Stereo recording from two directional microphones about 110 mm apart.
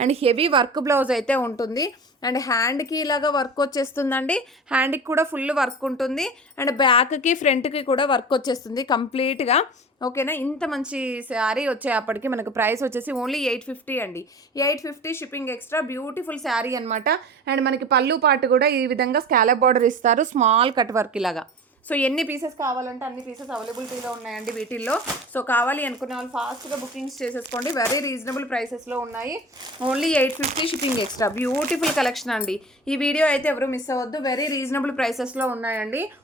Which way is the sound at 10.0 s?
25° left (ahead or behind).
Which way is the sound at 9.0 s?
60° left (ahead or behind).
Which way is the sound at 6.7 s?
55° left (ahead or behind).